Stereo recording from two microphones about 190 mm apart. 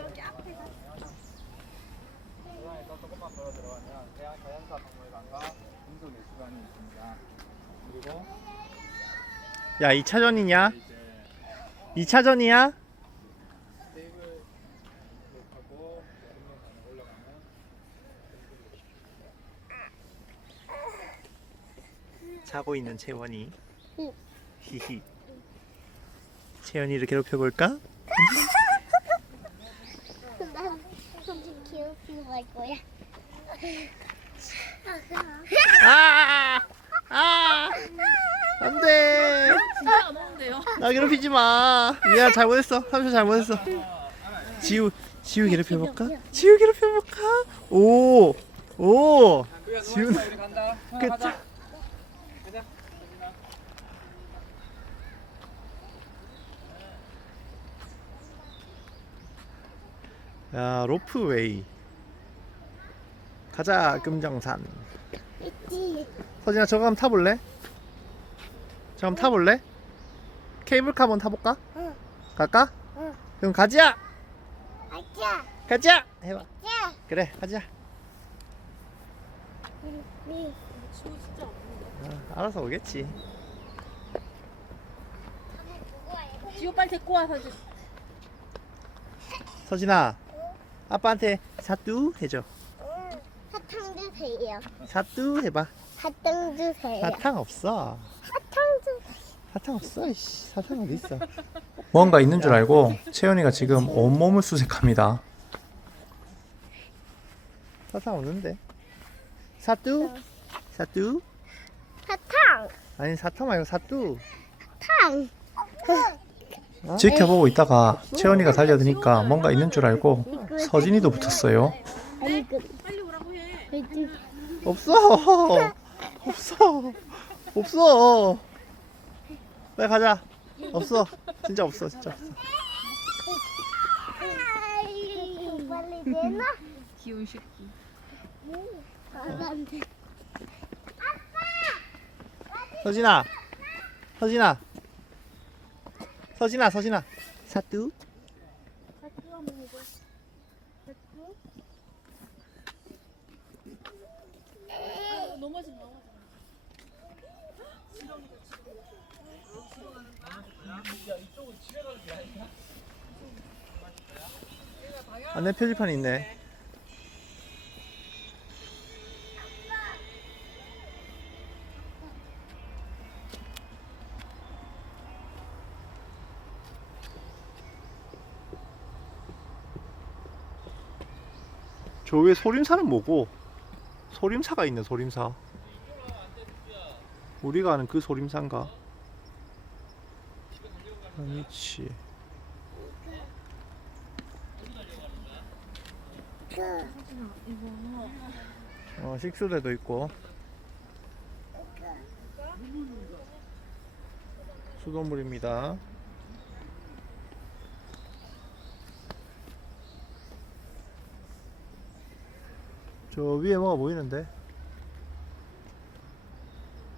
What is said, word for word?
여기 앞에 갔어. 계단에서 조금만 걸어 들어가면 대한 자연사 박물관과 민속 예술관이 있습니다. 그리고 야, 이 차전이냐? 이 차전이야? 테이블 하고 올라가면 자고 있는 채원이. 응. 히히. 채연이를 괴롭혀볼까? 나 엄청 괴롭히고 갈 거야. 아! 아! 안 돼! 진짜 안 오는데요? 나 괴롭히지 마! 미안, 잘못했어. 삼촌 잘못했어. 지우, 지우 괴롭혀볼까? 지우 괴롭혀볼까? 오! 오! 지우. 그치? 야, 로프웨이. 가자, 금정산. 서진아, 저거 한번 타볼래? 저거 한번 타볼래? 케이블카 한번 타볼까? 응. 갈까? 응. 그럼 가자! 가자! 가자! 해봐. 가자! 그래, 가자. 응. 응. 진짜 없는데? 아, 알아서 오겠지. 지호 빨리 데리고 와, 서진. 서진아. 아빠한테 사뚜 해줘. 응, 사탕 주세요. 사뚜 해봐. 사탕 주세요. 사탕 없어. 사탕 주세요. 사탕 없어. 이씨, 사탕 어디 있어? 뭔가 있는 줄 알고 채연이가 지금 온몸을 수색합니다. 사탕 없는데. 사뚜? 사뚜? 사탕. 아니, 사탕 말고 사뚜. 사탕. 어? 지켜보고 있다가 채연이가 달려드니까 뭔가 있는 줄 알고 서진이도 붙었어요. 빨리 오라고 해. 없어. 없어. 없어. 빨리 가자. 없어. 진짜 없어. 진짜 없어. 빨리 내놔. 귀여운 새끼. 아빠. 서진아. 서진아. 서진아, 서진아. 사뚜? 사뚜 한번 해줘. 사뚜? 아, 넘어지마, 넘어지마. 안내 표지판이 있네. 저 위에 소림사는 뭐고? 소림사가 있네, 소림사. 우리가 아는 그 소림사인가? 아니지. 어, 식수대도 있고. 수돗물입니다. 저 위에 뭐가 보이는데?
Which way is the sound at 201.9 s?
50° right (ahead or behind).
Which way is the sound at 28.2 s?
20° left (ahead or behind).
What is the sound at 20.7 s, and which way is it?
Babbling, 55° left (ahead or behind).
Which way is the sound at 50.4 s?
45° right (ahead or behind).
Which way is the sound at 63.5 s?
10° left (ahead or behind).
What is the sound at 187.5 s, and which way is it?
Speech, 5° left (ahead or behind).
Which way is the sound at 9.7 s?
10° left (ahead or behind).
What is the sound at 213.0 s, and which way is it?
Speech, 15° left (ahead or behind).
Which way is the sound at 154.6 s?
40° right (ahead or behind).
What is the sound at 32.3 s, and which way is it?
A child's voice, 40° right (ahead or behind).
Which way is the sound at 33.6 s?
50° right (ahead or behind).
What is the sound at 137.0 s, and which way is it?
Speech, 60° right (ahead or behind).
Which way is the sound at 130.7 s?
20° left (ahead or behind).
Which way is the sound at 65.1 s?
45° left (ahead or behind).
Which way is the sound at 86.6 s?
65° left (ahead or behind).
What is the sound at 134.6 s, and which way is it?
Child singing, 15° right (ahead or behind).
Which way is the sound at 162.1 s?
5° right (ahead or behind).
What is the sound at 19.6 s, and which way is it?
Vehicle, 50° left (ahead or behind).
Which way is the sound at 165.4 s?
15° left (ahead or behind).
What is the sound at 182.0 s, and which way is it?
Speech, 5° left (ahead or behind).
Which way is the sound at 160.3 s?
5° right (ahead or behind).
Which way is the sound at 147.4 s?
15° left (ahead or behind).